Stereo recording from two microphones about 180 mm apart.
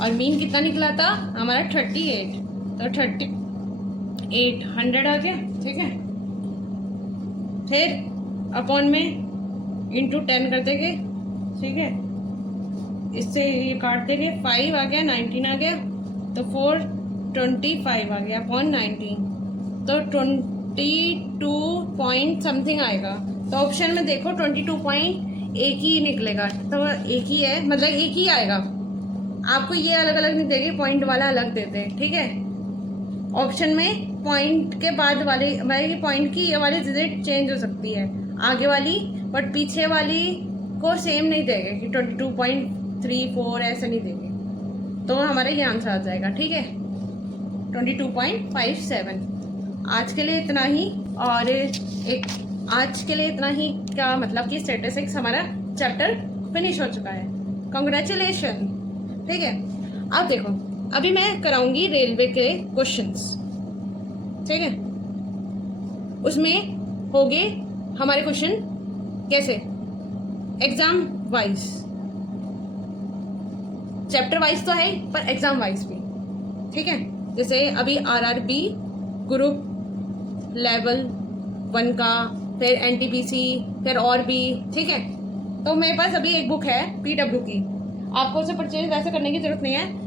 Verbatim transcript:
और मीन कितना निकला था हमारा थर्टी एट, तो थर्टी एट हंड्रेड आ गया, ठीक है। फिर अपॉन में इंटू टेन कर देंगे, ठीक है, इससे ये काट देंगे, फाइव आ गया, नाइनटीन आ गया, तो फोर ट्वेंटी फाइव आ गया अपॉन नाइनटीन, तो ट्वेंटी टू पॉइंट समथिंग आएगा। तो ऑप्शन में देखो ट्वेंटी टू पॉइंट एक ही निकलेगा, तो एक ही है, मतलब एक ही आएगा, आपको ये अलग अलग नहीं देंगे, पॉइंट वाला अलग देते हैं, ठीक है। ऑप्शन में पॉइंट के बाद वाली भाई पॉइंट की ये वाली डिजिट चेंज हो सकती है आगे वाली, बट पीछे वाली को सेम नहीं देंगे कि twenty two point three four ऐसे नहीं देंगे, तो हमारा ये आंसर आ जाएगा, ठीक है, twenty two point five seven. आज के लिए इतना ही, और एक आज के लिए इतना ही क्या मतलब कि स्टैटिस्टिक्स हमारा चैप्टर फिनिश हो चुका है, कॉन्ग्रेचुलेशन, ठीक है। अब देखो अभी मैं कराऊंगी रेलवे के क्वेश्चंस, ठीक है, उसमें होंगे हमारे क्वेश्चन कैसे एग्जाम वाइज, चैप्टर वाइज तो है पर एग्जाम वाइज भी, ठीक है। जैसे अभी आरआरबी ग्रुप लेवल वन का, फिर एनटीपीसी, फिर और भी, ठीक है। तो मेरे पास अभी एक बुक है पीडब्ल्यू की, आपको उसे परचेज वैसे करने की जरूरत नहीं है,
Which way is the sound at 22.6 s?
25° left (ahead or behind).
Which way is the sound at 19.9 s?
35° left (ahead or behind).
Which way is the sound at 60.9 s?
30° left (ahead or behind).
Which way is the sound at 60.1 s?
20° left (ahead or behind).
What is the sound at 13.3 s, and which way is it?
A woman's voice, 35° left (ahead or behind).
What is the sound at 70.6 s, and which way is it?
A woman's voice, 30° left (ahead or behind).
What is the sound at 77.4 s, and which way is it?
A woman's voice, 25° left (ahead or behind).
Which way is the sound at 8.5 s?
30° left (ahead or behind).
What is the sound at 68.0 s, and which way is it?
A woman's voice, 25° left (ahead or behind).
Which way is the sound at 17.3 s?
30° left (ahead or behind).